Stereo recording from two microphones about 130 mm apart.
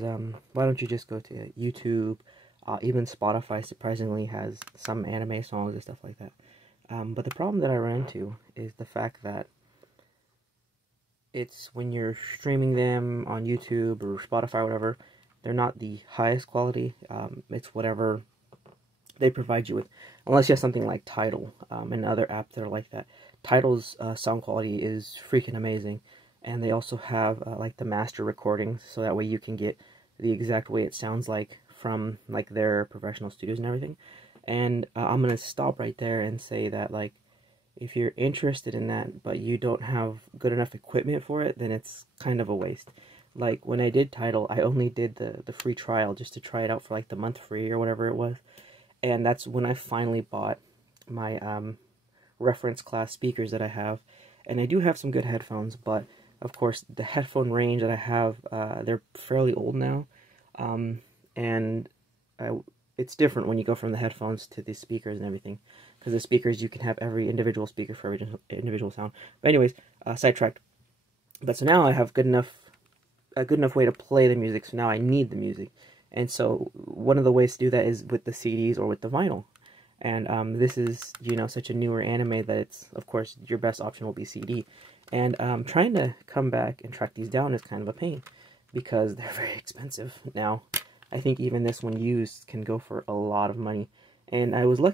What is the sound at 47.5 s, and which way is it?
Speech, 45° right (ahead or behind).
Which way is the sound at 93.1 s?
30° right (ahead or behind).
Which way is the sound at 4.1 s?
35° right (ahead or behind).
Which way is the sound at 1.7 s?
40° right (ahead or behind).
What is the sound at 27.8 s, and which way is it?
Speech, 25° right (ahead or behind).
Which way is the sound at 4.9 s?
35° right (ahead or behind).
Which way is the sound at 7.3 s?
35° right (ahead or behind).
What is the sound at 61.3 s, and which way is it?
Speech, 15° right (ahead or behind).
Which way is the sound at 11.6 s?
40° right (ahead or behind).